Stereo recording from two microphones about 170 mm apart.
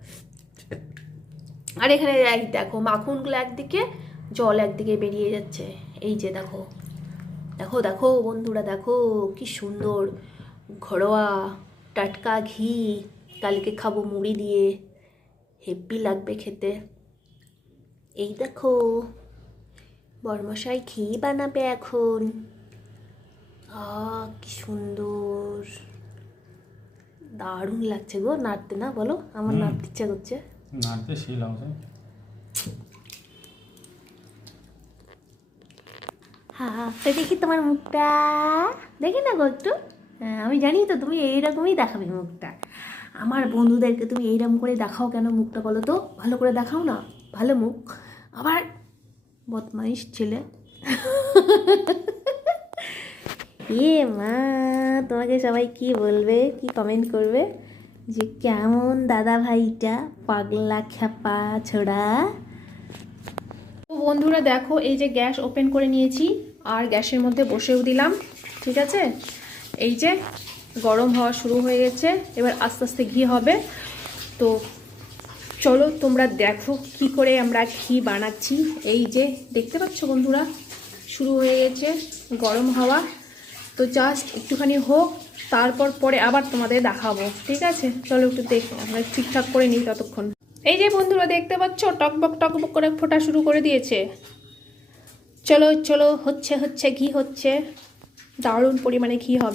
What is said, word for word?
আর এখানে এই দেখো মাখনগুলো একদিকে, জল একদিকে বেরিয়ে যাচ্ছে। এই যে দেখো দেখো দেখো বন্ধুরা, দেখো কি সুন্দর ঘরোয়া টাটকা ঘি, কালকে খাবো মুড়ি দিয়ে, হেব্বি লাগবে খেতে। এই দেখো বরমশাই ঘি বানাবে এখন। আহ কি সুন্দর, দারুণ লাগছে গো নাড়তে, না বলো? আমার নাড়তে ইচ্ছা করছে, নাড়তে সেই লাগছে। হ্যাঁ তো দেখি তোমার মুখটা, দেখি না গো একটু। হ্যাঁ আমি জানি তো তুমি এইরকমই দেখাবে মুখটা। আমার বন্ধুদেরকে তুমি এইরকম করে দেখাও কেন মুখটা বলো তো? ভালো করে দেখাও না, ভালো মুখ। আবার বদমাইশ ছেলে। এ মা, তোমাকে সবাই কি বলবে, কি কমেন্ট করবে যে কেমন দাদা ভাইটা, পাগলা খ্যাপা ছোড়া। তো বন্ধুরা দেখো এই যে গ্যাস ওপেন করে নিয়েছি আর গ্যাসের মধ্যে বসেও দিলাম, ঠিক আছে? এই যে গরম হওয়া শুরু হয়ে গেছে, এবার আস্তে আস্তে ঘি হবে। তো চলো তোমরা দেখো কি করে আমরা ঘি বানাচ্ছি। এই যে দেখতে পাচ্ছ বন্ধুরা, শুরু হয়ে গেছে গরম হওয়া। তো জাস্ট একটুখানি হোক, তারপর পরে আবার তোমাদের দেখাবো, ঠিক আছে? চলো একটু দেখো, আমরা ঠিকঠাক করে নিই ততক্ষণ। এই যে বন্ধুরা দেখতে পাচ্ছ টকবক টকবক করে ফোটা শুরু করে দিয়েছে। চলো চলো, হচ্ছে হচ্ছে ঘি হচ্ছে, দারুণ পরিমাণে ঘি হবে।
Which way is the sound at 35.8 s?
35° left (ahead or behind).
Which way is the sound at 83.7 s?
20° left (ahead or behind).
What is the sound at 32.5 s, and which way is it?
Water, centre (ahead or behind).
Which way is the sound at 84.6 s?
15° left (ahead or behind).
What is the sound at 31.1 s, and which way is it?
Speech, 20° left (ahead or behind).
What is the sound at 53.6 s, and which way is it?
Speech, 10° left (ahead or behind).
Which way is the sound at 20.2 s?
Centre (ahead or behind).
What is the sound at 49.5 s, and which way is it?
A woman's voice, 5° left (ahead or behind).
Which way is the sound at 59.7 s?
15° left (ahead or behind).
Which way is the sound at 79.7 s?
30° left (ahead or behind).